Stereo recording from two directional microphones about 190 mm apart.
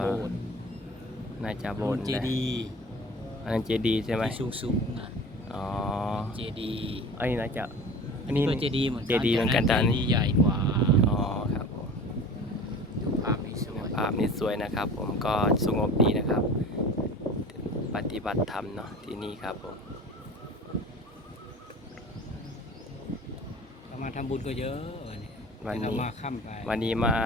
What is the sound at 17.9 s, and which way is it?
Speech, 5° right (ahead or behind).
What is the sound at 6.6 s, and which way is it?
Speech, 30° right (ahead or behind).